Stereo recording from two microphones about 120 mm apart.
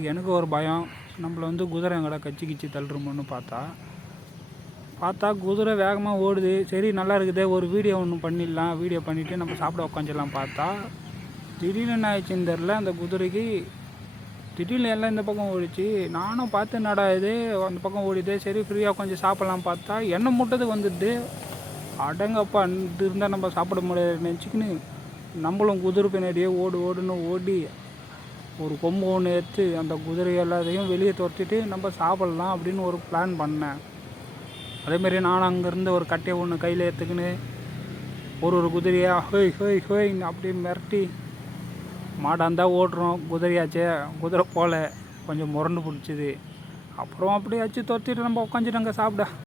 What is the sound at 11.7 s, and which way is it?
Speech, 15° right (ahead or behind).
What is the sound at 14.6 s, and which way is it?
Speech, 10° right (ahead or behind).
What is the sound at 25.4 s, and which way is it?
Speech, 20° right (ahead or behind).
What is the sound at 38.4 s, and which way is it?
Speech, 15° right (ahead or behind).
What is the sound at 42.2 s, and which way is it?
Speech, 15° right (ahead or behind).